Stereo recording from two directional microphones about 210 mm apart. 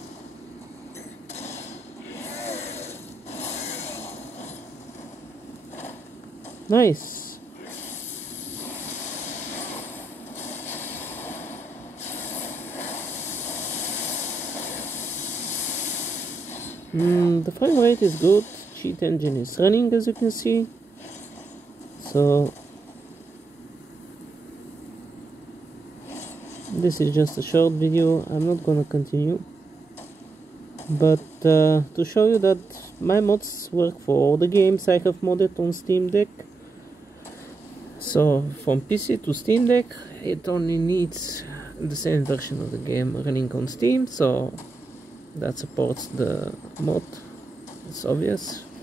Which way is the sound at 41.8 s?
15° left (ahead or behind).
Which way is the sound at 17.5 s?
10° left (ahead or behind).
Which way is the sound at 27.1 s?
40° left (ahead or behind).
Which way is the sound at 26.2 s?
35° left (ahead or behind).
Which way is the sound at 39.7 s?
20° right (ahead or behind).